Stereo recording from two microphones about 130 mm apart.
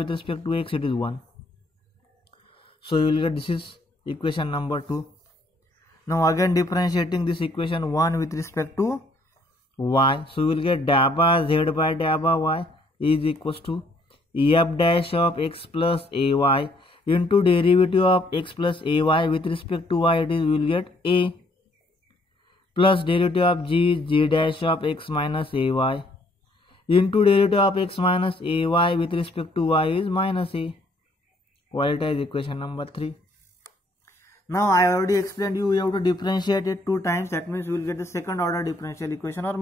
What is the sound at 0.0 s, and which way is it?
Speech, 40° left (ahead or behind).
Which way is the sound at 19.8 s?
45° left (ahead or behind).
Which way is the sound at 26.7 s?
45° left (ahead or behind).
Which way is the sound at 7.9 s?
25° left (ahead or behind).